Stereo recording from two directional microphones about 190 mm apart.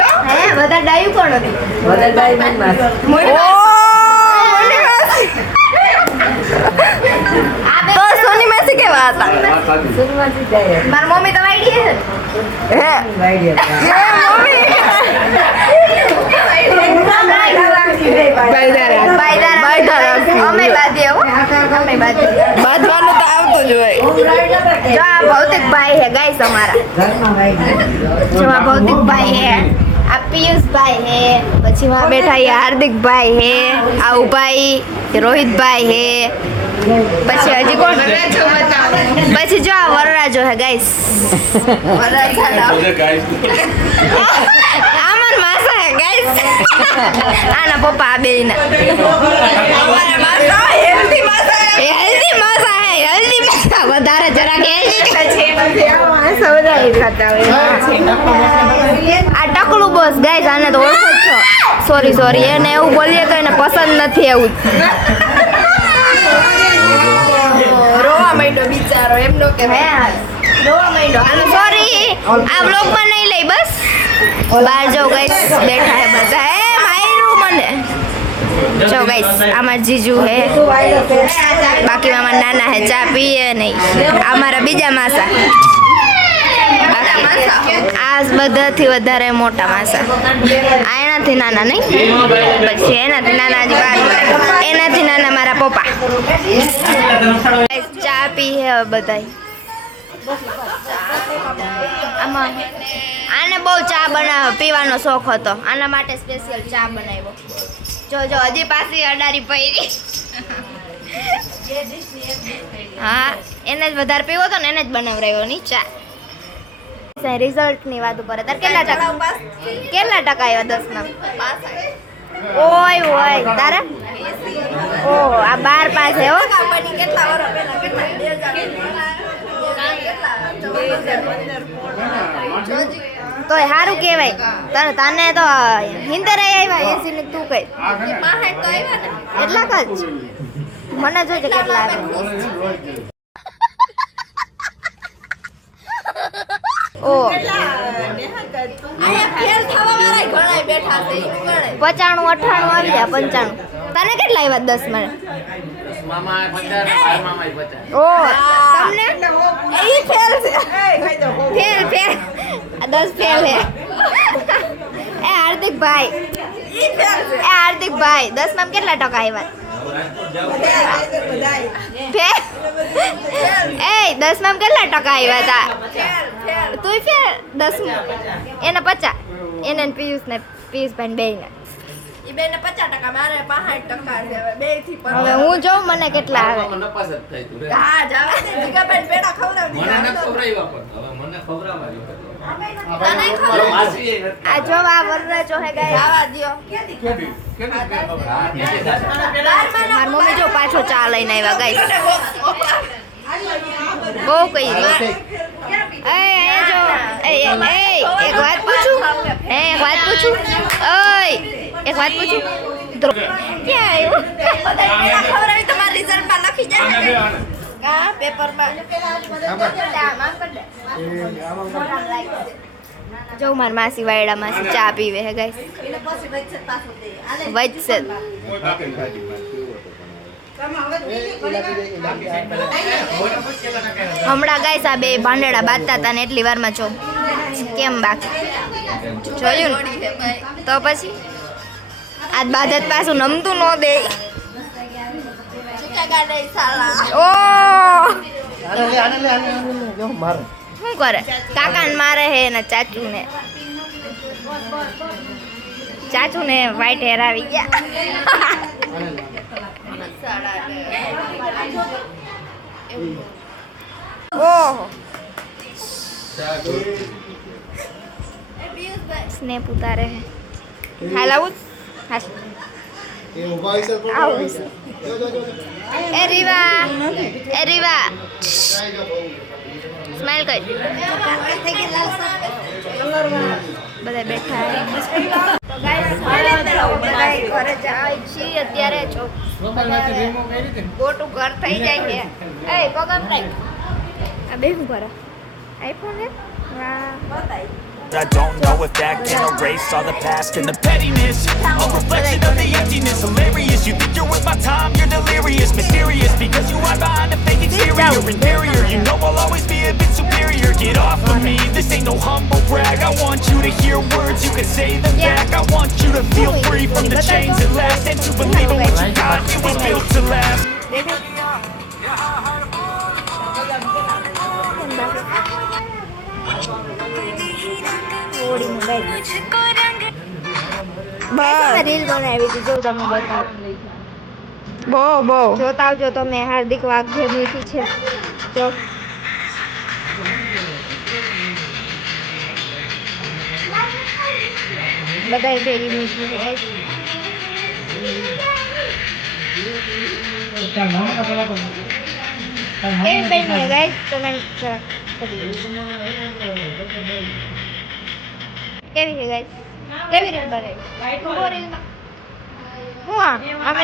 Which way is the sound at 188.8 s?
20° left (ahead or behind).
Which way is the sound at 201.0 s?
10° right (ahead or behind).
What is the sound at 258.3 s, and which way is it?
Laughter, 20° left (ahead or behind).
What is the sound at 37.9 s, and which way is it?
Speech, 65° left (ahead or behind).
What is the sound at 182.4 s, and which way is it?
A woman's voice, 40° left (ahead or behind).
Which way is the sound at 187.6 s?
50° left (ahead or behind).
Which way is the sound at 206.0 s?
25° right (ahead or behind).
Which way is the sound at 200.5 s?
30° right (ahead or behind).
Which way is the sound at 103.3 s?
Centre (ahead or behind).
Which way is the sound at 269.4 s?
5° right (ahead or behind).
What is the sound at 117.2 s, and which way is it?
A woman's voice, 10° left (ahead or behind).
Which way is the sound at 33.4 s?
5° right (ahead or behind).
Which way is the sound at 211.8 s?
Centre (ahead or behind).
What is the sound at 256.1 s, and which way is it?
A child's voice, 10° left (ahead or behind).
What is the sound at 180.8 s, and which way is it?
A woman's voice, 5° right (ahead or behind).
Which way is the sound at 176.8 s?
30° right (ahead or behind).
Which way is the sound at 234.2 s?
Centre (ahead or behind).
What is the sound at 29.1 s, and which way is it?
Speech, 5° left (ahead or behind).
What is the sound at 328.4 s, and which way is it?
Music, 20° left (ahead or behind).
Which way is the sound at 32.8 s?
10° left (ahead or behind).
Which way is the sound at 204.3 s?
10° left (ahead or behind).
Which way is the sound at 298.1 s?
Centre (ahead or behind).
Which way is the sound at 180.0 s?
15° left (ahead or behind).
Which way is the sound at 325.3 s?
25° left (ahead or behind).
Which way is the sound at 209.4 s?
5° right (ahead or behind).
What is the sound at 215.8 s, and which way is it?
A woman's voice, 50° left (ahead or behind).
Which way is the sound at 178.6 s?
5° right (ahead or behind).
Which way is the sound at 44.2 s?
25° left (ahead or behind).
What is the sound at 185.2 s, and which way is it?
A woman's voice, 30° left (ahead or behind).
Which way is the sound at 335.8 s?
5° left (ahead or behind).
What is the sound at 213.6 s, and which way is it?
Speech, 15° right (ahead or behind).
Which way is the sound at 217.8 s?
30° right (ahead or behind).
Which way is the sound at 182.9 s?
20° left (ahead or behind).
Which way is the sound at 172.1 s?
5° left (ahead or behind).